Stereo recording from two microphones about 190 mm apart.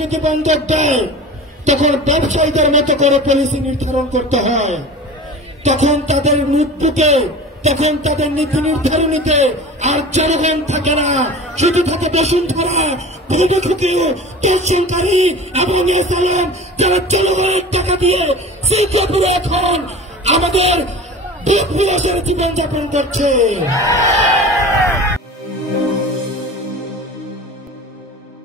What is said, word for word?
প্রতিবন্ধক দেয় তখন ব্যবসায়ীদের মতো করে পলিসি নির্ধারণ করতে হয়, তখন তাদের নোটবুকে, তখন তাদের নীতি নির্ধারণীতে আর জনগণ থাকে না, শুধু থাকে বসুন্ধরা, ভূমিখুকিও, দর্শনকারী এবং এসালাম, যারা জনগণের টাকা দিয়ে শ্রীপুরে এখন আমাদের দুর্বিবশের জীবনযাপন করছে।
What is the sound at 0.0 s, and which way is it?
A man's voice, 35° right (ahead or behind).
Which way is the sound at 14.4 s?
35° right (ahead or behind).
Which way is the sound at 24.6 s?
15° left (ahead or behind).